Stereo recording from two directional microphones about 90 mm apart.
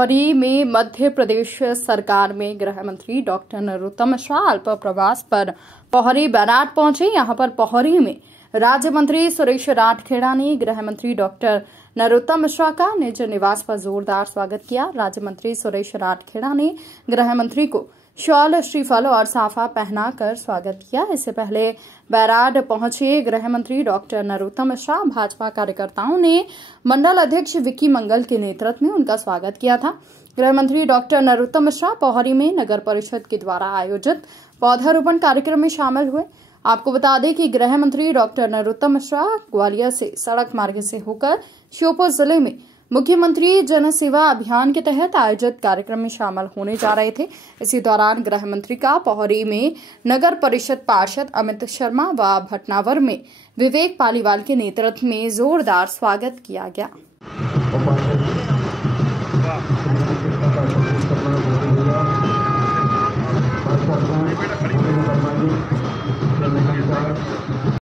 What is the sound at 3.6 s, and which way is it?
A woman's voice, 10° right (ahead or behind).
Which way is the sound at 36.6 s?
50° right (ahead or behind).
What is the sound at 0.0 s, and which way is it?
Speech, 20° right (ahead or behind).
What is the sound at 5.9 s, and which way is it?
Speech, 20° right (ahead or behind).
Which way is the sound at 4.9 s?
Centre (ahead or behind).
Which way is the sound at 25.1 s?
50° right (ahead or behind).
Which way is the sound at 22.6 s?
25° right (ahead or behind).